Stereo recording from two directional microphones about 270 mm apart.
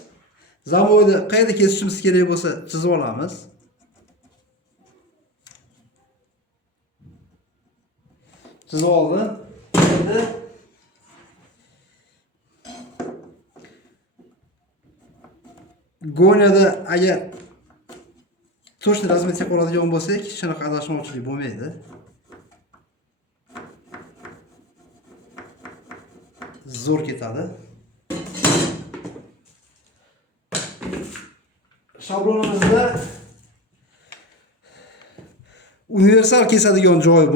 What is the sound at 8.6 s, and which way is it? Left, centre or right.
Speech, left.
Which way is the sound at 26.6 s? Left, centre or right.
Left.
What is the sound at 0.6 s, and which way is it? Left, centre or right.
A man's voice, left.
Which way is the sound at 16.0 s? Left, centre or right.
Left.